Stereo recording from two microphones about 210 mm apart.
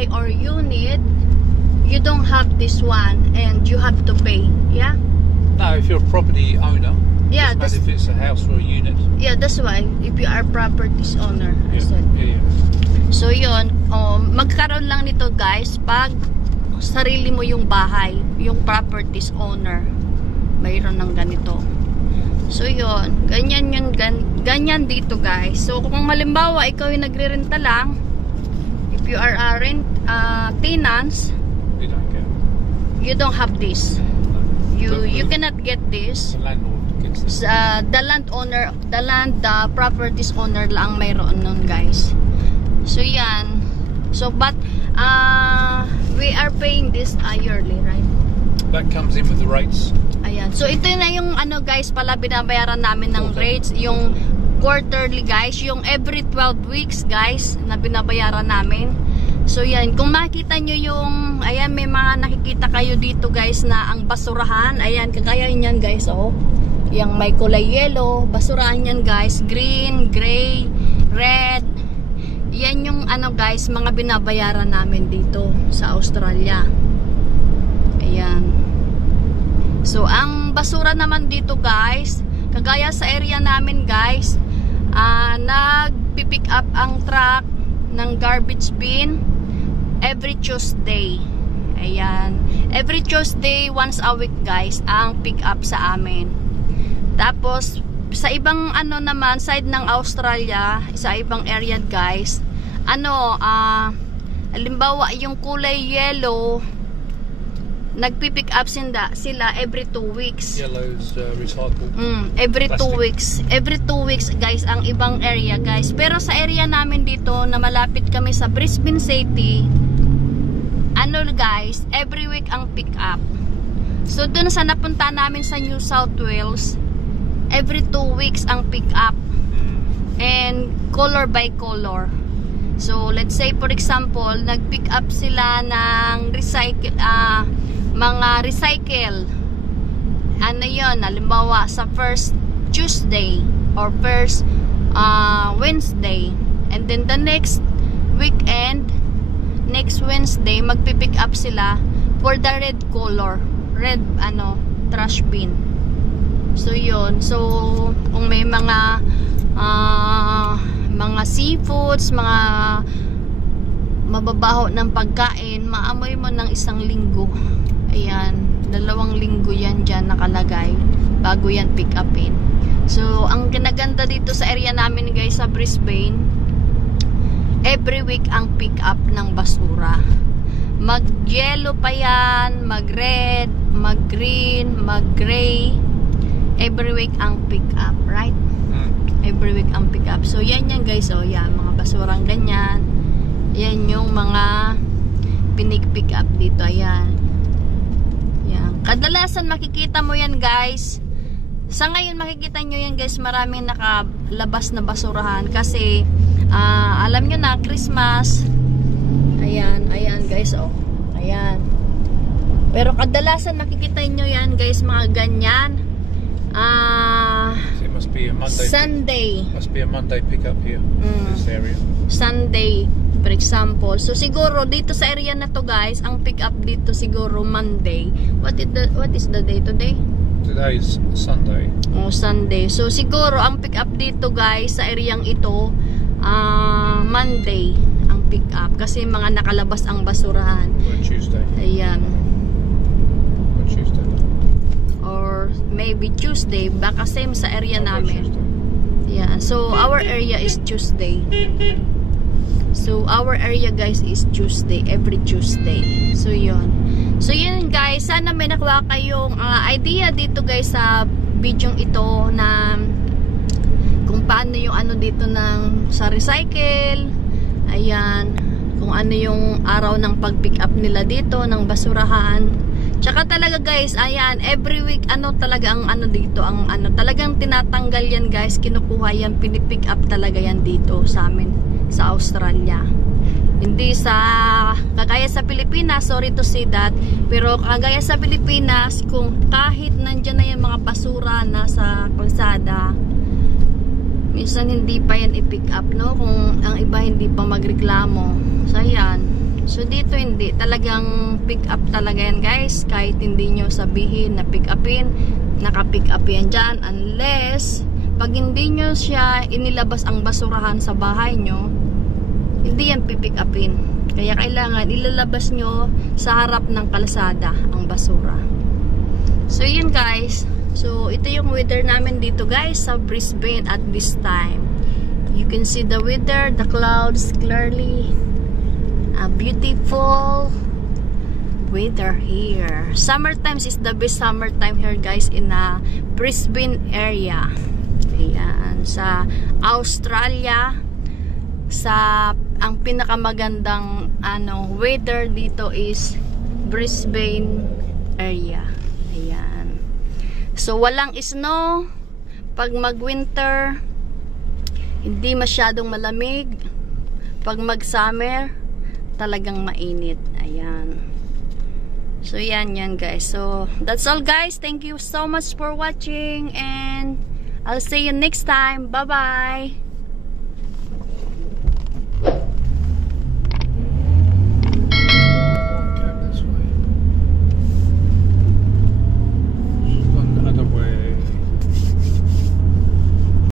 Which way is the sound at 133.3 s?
5° right (ahead or behind).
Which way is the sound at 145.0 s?
Centre (ahead or behind).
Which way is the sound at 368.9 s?
Centre (ahead or behind).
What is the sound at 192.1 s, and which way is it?
Vehicle, 10° right (ahead or behind).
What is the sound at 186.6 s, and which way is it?
Speech, 5° right (ahead or behind).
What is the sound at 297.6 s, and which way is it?
Speech, 5° right (ahead or behind).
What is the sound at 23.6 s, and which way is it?
Speech, 5° left (ahead or behind).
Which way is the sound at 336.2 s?
10° right (ahead or behind).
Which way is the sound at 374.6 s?
Centre (ahead or behind).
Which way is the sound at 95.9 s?
10° right (ahead or behind).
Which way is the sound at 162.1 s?
10° right (ahead or behind).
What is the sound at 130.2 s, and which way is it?
Speech, centre (ahead or behind).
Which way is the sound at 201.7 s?
10° right (ahead or behind).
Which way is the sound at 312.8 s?
15° right (ahead or behind).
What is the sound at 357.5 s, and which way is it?
Speech, 5° right (ahead or behind).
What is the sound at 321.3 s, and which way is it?
Speech, 10° right (ahead or behind).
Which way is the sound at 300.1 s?
10° right (ahead or behind).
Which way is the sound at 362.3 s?
Centre (ahead or behind).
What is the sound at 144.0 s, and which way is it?
Vehicle, 15° right (ahead or behind).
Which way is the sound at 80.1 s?
5° right (ahead or behind).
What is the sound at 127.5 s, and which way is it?
Speech, 15° right (ahead or behind).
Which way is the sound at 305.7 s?
15° right (ahead or behind).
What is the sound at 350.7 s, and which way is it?
Speech, centre (ahead or behind).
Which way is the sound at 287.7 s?
15° right (ahead or behind).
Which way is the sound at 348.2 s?
15° right (ahead or behind).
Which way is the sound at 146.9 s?
5° right (ahead or behind).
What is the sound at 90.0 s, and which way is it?
Speech, 5° right (ahead or behind).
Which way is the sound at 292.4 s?
15° right (ahead or behind).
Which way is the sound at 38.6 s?
5° right (ahead or behind).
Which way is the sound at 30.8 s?
Centre (ahead or behind).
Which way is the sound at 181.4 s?
Centre (ahead or behind).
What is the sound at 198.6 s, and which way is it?
Speech, 15° right (ahead or behind).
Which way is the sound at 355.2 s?
10° right (ahead or behind).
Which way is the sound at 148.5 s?
5° right (ahead or behind).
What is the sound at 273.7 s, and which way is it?
Speech, 10° right (ahead or behind).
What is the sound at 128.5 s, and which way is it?
Speech, 5° right (ahead or behind).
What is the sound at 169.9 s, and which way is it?
A woman's voice, 10° right (ahead or behind).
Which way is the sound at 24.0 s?
5° left (ahead or behind).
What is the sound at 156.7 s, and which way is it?
Speech, 10° right (ahead or behind).